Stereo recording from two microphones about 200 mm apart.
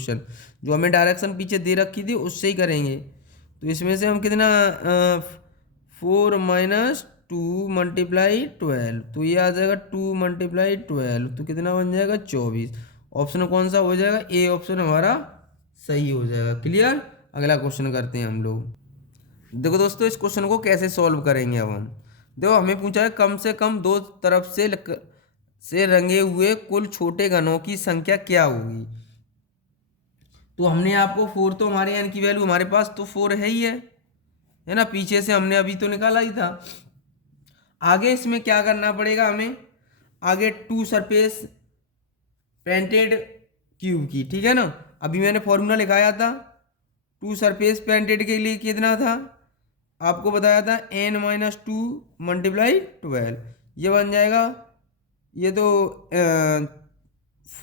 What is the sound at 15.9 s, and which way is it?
Speech, 65° left (ahead or behind).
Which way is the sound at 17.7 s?
40° left (ahead or behind).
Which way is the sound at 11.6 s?
40° left (ahead or behind).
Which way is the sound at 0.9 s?
60° left (ahead or behind).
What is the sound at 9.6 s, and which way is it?
Speech, 40° left (ahead or behind).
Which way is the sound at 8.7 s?
60° left (ahead or behind).